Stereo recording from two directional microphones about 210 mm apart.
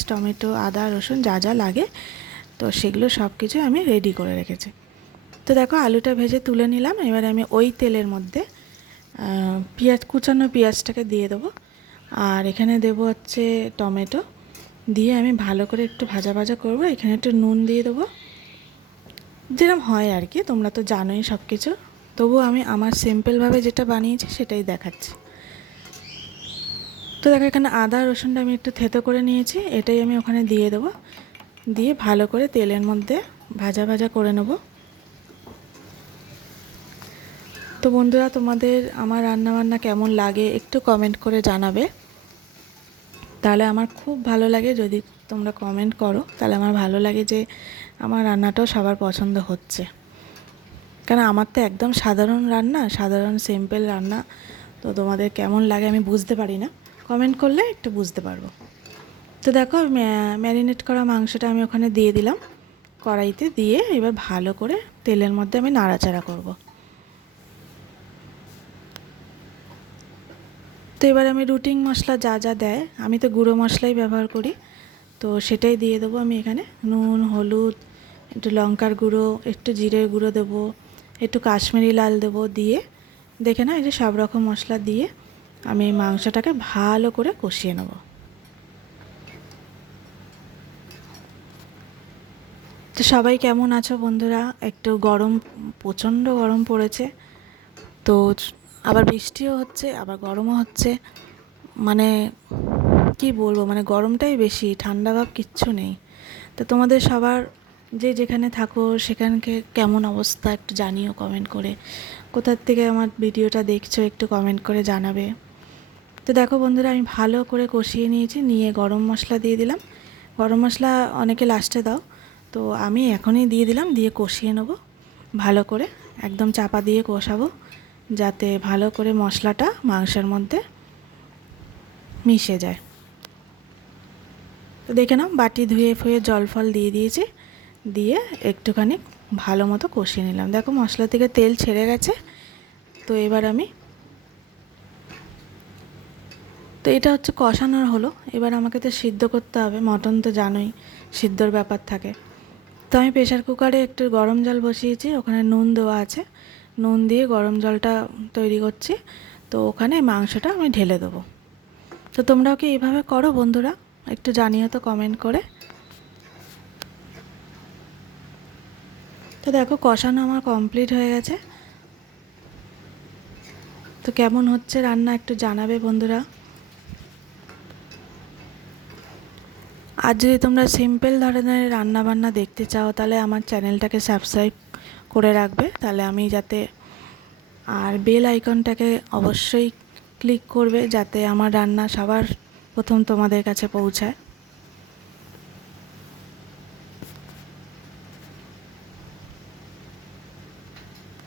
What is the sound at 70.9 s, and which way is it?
A woman's voice, 45° right (ahead or behind).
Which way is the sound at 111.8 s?
40° right (ahead or behind).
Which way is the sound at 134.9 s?
45° right (ahead or behind).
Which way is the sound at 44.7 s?
45° right (ahead or behind).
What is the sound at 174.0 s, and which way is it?
A woman's voice, 40° right (ahead or behind).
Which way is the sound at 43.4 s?
40° right (ahead or behind).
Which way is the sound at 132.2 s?
45° right (ahead or behind).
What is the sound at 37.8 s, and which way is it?
Speech, 40° right (ahead or behind).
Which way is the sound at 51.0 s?
45° right (ahead or behind).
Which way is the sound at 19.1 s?
45° right (ahead or behind).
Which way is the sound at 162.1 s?
45° right (ahead or behind).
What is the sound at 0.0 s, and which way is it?
A woman's voice, 45° right (ahead or behind).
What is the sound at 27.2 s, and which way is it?
Speech, 45° right (ahead or behind).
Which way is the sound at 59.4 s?
40° right (ahead or behind).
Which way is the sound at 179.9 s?
50° right (ahead or behind).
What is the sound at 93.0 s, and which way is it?
Speech, 40° right (ahead or behind).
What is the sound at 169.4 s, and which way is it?
A woman's voice, 35° right (ahead or behind).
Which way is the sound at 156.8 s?
40° right (ahead or behind).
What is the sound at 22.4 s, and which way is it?
Speech, 45° right (ahead or behind).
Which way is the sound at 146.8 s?
40° right (ahead or behind).